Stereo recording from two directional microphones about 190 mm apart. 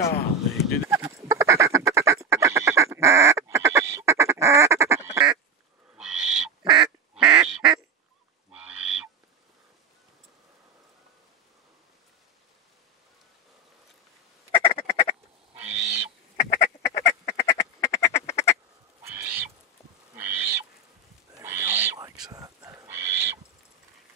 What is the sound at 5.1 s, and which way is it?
Duck, 25° right (ahead or behind).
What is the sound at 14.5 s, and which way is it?
Duck, 30° left (ahead or behind).